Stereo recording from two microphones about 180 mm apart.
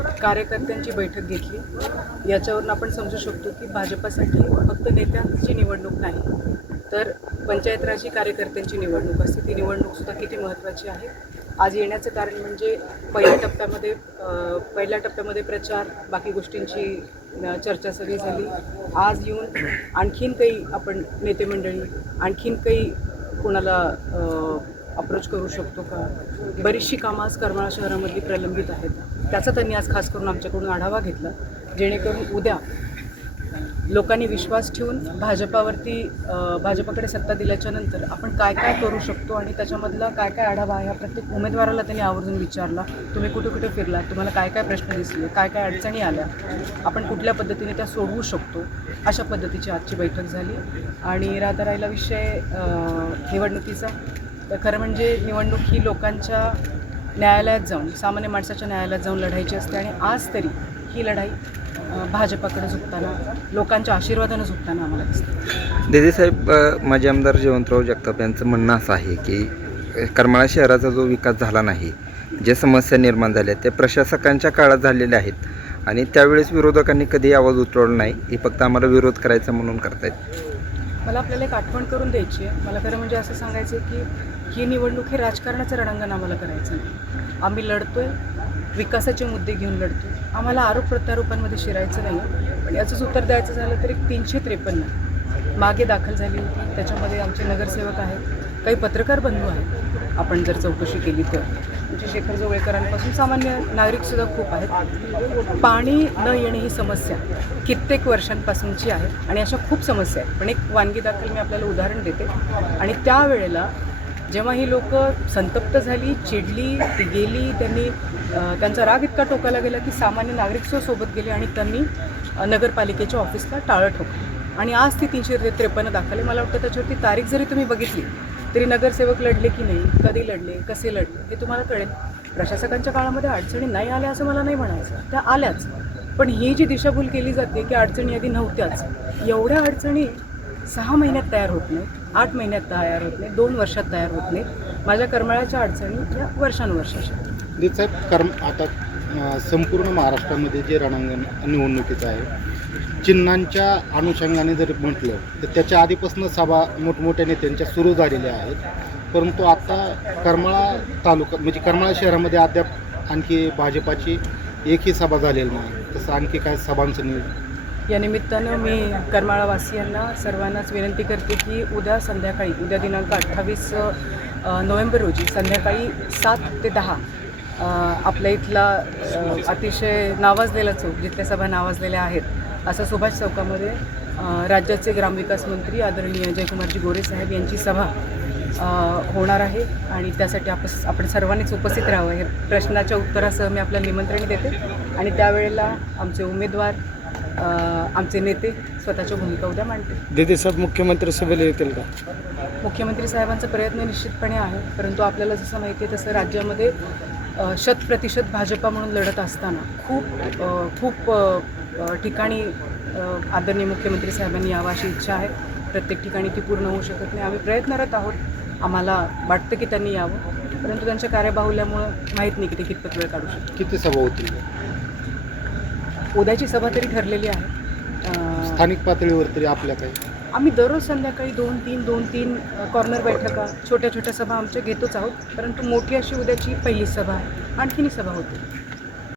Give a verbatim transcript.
कार्यकर्त्यांची बैठक घेतली। याच्यावरून आपण समजू शकतो की भाजपासाठी फक्त नेत्यांची निवडणूक नाही तर पंचायत राजी कार्यकर्त्यांची निवडणूक असते। ती निवडणूकसुद्धा किती महत्त्वाची आहे। आज येण्याचं कारण म्हणजे पहिल्या टप्प्यामध्ये पहिल्या टप्प्यामध्ये प्रचार बाकी गोष्टींची चर्चा सगळी झाली। आज येऊन आणखीन काही आपण नेते मंडळी आणखीन काही कोणाला अप्रोच करू शकतो का, बरीचशी कामं आज करमाळा शहरामधली प्रलंबित आहेत। त्याचा त्यांनी आज खास करून आमच्याकडून आढावा घेतला, जेणेकरून उद्या लोकांनी विश्वास ठेवून भाजपावरती भाजपाकडे सत्ता दिल्याच्या नंतर आपण काय काय करू शकतो आणि त्याच्यामधला काय काय आढावा आहे हा प्रत्येक उमेदवाराला त्यांनी आवर्जून विचारला। तुम्ही कुठे कुठे फिरला, तुम्हाला काय काय प्रश्न दिसले, काय काय अडचणी आल्या, आपण कुठल्या पद्धतीने त्या सोडवू शकतो, अशा पद्धतीची आजची बैठक झाली। आणि राहता राहिला विषय निवडणुकीचा, तर खरं म्हणजे निवडणूक ही लोकांच्या न्यायालयात जाऊन सामान्य माणसाच्या न्यायालयात जाऊन लढायची असते आणि आज तरी ही लढाई भाजपाकडे झुकताना लोकांच्या आशीर्वादानं झुकताना आम्हाला दिसतं। देदेसाहेब, माजी आमदार जयवंतराव जगताप यांचं म्हणणं असं आहे की करमाळा शहराचा जो विकास झाला नाही, ज्या समस्या निर्माण झाल्या त्या प्रशासकांच्या काळात झालेल्या आहेत आणि त्यावेळेस विरोधकांनी कधी आवाज उठवला नाही, हे फक्त आम्हाला विरोध करायचा म्हणून करतायत। मला आपल्याला एक आठवण करून द्यायची आहे। मला खरं म्हणजे असं सांगायचं आहे की ही निवडणूक हे राजकारणाचं रणांगण आम्हाला करायचं नाही। आम्ही लढतोय, विकासाचे मुद्दे घेऊन लढतो, आम्हाला आरोप प्रत्यारोपांमध्ये शिरायचं नाही। पण याचंच उत्तर द्यायचं झालं तर एक तीनशे त्रेपन्न मागे दाखल झाली होती, त्याच्यामध्ये आमचे नगरसेवक आहेत, काही पत्रकार बंधू आहेत, आपण जर चौकशी केली तर म्हणजे शेखर जोगळेकरांपासून सामान्य नागरिकसुद्धा खूप आहेत। पाणी न येणे ही समस्या कित्येक वर्षांपासूनची आहे आणि अशा खूप समस्या आहेत। पण एक वानगी दाखल मी आपल्याला उदाहरण देते। आणि त्यावेळेला जेव्हा ही लोक संतप्त झाली, चिडली, ती गेली, त्यांनी त्यांचा राग इतका टोकाला गेला की सामान्य नागरिकसुद्धा सोबत गेले आणि त्यांनी नगरपालिकेच्या ऑफिसला टाळं ठोकलं आणि आज ती तीनशे त्रेपन्न दाखल आहे। मला वाटतं त्याच्यावरती तारीख जरी तुम्ही बघितली तरी नगरसेवक लढले की नाही, कधी लढले, कसे लढले हे तुम्हाला कळेल। प्रशासकांच्या काळामध्ये अडचणी नाही आल्या असं मला नाही म्हणायचं, त्या आल्याच, पण ही जी दिशाभूल केली जाते की अडचणी आधी नव्हत्याच, एवढ्या अडचणी सहा महिन्यात तयार होत नाही, आठ महिन्यात तयार होत नाही, दोन वर्षात तयार होत नाही। माझ्या करमाळ्याच्या अडचणी या वर्षानुवर्षाच्या साहेब कर्म आता संपूर्ण महाराष्ट्रामध्ये जे रणांगण निवडणुकीचं आहे चिन्हांच्या अनुषंगाने जर म्हटलं तर त्याच्या आधीपासून सभा मोठमोठ्या नेत्यांच्या सुरू झालेल्या आहेत, परंतु आता करमाळा तालुका म्हणजे करमाळा शहरामध्ये अद्याप आणखी भाजपाची एकही सभा झालेली नाही, तसं आणखी काय सभांचं नियोजन? या निमित्तानं मी करमाळावासियांना सर्वांनाच विनंती करते की उद्या संध्याकाळी उद्या दिनांक अठ्ठावीस नोव्हेंबर रोजी संध्याकाळी सात ते दहा आपल्या इथला अतिशय नावाजलेला चौक, जिथल्या सभा नावाजलेल्या आहेत असा सुभाष चौकामध्ये राज्याचे ग्रामविकास मंत्री आदरणीय जयकुमारजी गोरे साहेब यांची सभा होणार आहे आणि त्यासाठी आप आपण सर्वांनीच उपस्थित राहावं हे प्रश्नाच्या उत्तरासह मी आपल्याला निमंत्रण देते। आणि त्यावेळेला आमचे उमेदवार आमचे नेते स्वतःच्या भूमिका उद्या मांडते। देदेसाहेब मुख्यमंत्री सभेला येतील का? मुख्यमंत्री साहेबांचा प्रयत्न निश्चितपणे आहे, परंतु आपल्याला जसं माहिती आहे तसं राज्यामध्ये शतप्रतिशत भाजपा म्हणून लढत असताना खूप खूप ठिकाणी आदरणीय मुख्यमंत्री साहेबांनी यावं अशी इच्छा आहे। प्रत्येक ठिकाणी ती पूर्ण होऊ शकत नाही, आम्ही प्रयत्नरत आहोत, आम्हाला वाटतं की त्यांनी यावं, परंतु त्यांच्या कार्यबाहुल्यामुळं माहीत नाही की ते कितपत वेळ काढू शकतो। किती सभा होतील? उद्याची सभा तरी ठरलेली आहे स्थानिक पातळीवर तरी आपल्या काही आम्ही दररोज संध्याकाळी दोन तीन दोन तीन कॉर्नर बैठका छोट्या छोट्या सभा आमच्या घेतोच आहोत, परंतु मोठी अशी उद्याची पहिली सभा आहे, आणखीन सभा होती।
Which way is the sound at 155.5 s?
70° left (ahead or behind).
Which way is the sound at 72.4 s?
5° left (ahead or behind).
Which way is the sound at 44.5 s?
5° left (ahead or behind).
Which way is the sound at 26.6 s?
10° left (ahead or behind).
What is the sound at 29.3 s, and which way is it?
Speech, 10° left (ahead or behind).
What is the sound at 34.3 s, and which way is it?
Speech, 5° left (ahead or behind).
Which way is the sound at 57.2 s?
5° left (ahead or behind).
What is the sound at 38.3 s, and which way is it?
Speech, 5° left (ahead or behind).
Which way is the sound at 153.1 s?
70° left (ahead or behind).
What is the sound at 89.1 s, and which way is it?
Speech, 40° left (ahead or behind).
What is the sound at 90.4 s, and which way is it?
Speech, 10° left (ahead or behind).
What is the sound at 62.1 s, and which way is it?
Speech, 5° left (ahead or behind).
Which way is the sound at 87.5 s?
5° left (ahead or behind).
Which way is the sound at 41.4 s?
Centre (ahead or behind).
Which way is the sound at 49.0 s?
5° left (ahead or behind).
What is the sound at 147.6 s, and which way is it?
Speech, 65° left (ahead or behind).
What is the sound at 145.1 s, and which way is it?
Speech, 10° left (ahead or behind).